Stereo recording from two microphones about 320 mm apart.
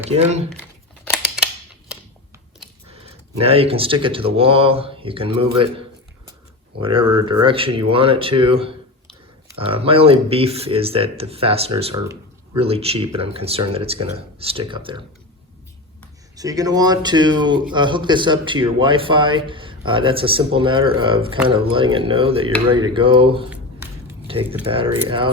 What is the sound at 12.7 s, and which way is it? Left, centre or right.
Speech, centre.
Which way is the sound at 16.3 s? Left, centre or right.
Centre.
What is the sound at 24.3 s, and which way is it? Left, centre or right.
Speech, centre.